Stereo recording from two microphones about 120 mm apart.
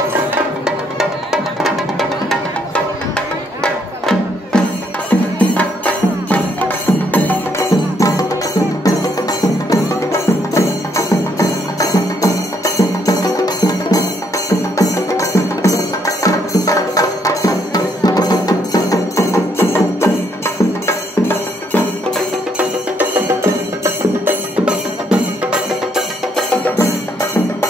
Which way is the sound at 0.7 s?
5° right (ahead or behind).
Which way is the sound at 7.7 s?
30° left (ahead or behind).